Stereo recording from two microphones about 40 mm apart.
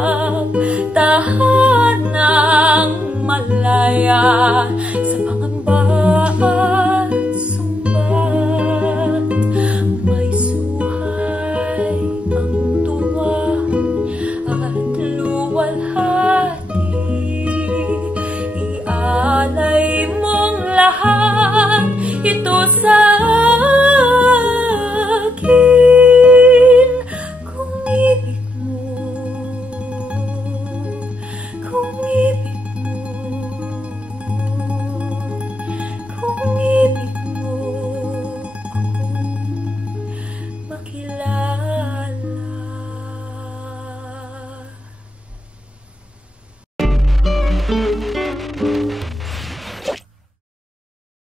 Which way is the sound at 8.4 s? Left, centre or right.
Right.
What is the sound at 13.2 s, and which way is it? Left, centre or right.
Music, right.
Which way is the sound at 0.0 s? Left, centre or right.
Right.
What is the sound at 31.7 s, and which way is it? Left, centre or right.
Music, right.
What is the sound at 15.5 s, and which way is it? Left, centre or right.
Music, right.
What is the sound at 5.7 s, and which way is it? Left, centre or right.
Music, right.